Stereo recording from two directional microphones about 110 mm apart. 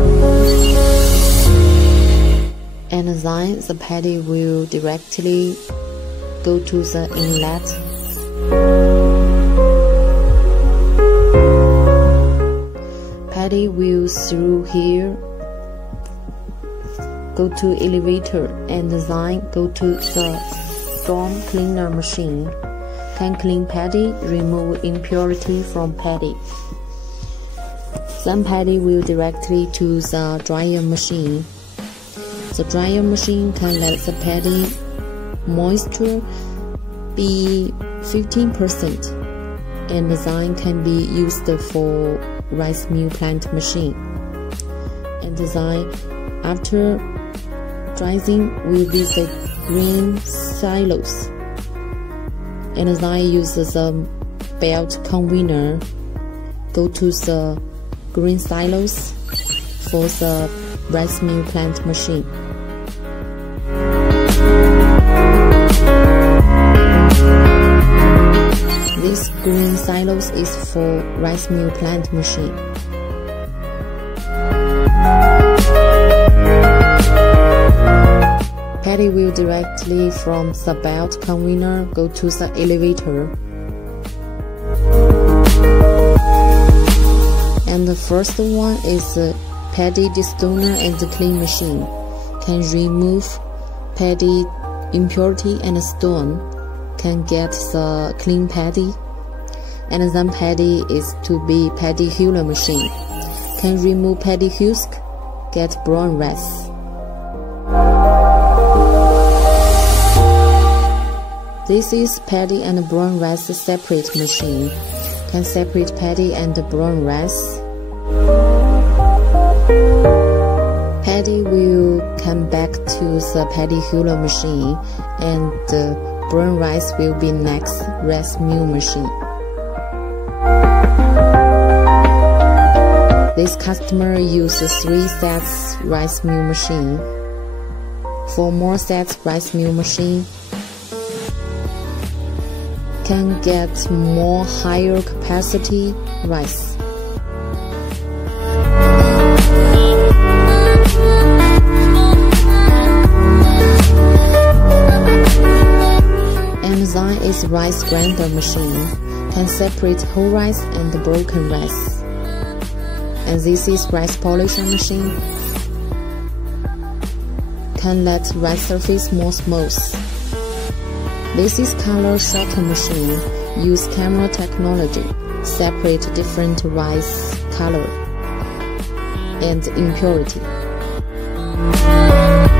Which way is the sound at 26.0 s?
45° left (ahead or behind).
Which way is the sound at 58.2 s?
40° left (ahead or behind).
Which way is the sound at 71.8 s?
35° left (ahead or behind).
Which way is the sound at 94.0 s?
45° left (ahead or behind).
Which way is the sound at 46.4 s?
35° left (ahead or behind).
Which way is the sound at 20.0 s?
Centre (ahead or behind).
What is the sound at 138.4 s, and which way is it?
Speech, 35° left (ahead or behind).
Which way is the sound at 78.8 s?
35° left (ahead or behind).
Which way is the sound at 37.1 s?
55° left (ahead or behind).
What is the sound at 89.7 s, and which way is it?
Speech, 35° left (ahead or behind).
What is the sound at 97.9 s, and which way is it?
Speech, 40° left (ahead or behind).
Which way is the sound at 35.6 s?
40° left (ahead or behind).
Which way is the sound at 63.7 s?
Centre (ahead or behind).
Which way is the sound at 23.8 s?
Centre (ahead or behind).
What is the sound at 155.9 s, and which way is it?
Music, 15° right (ahead or behind).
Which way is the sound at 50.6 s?
40° left (ahead or behind).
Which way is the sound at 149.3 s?
Centre (ahead or behind).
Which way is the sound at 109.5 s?
Centre (ahead or behind).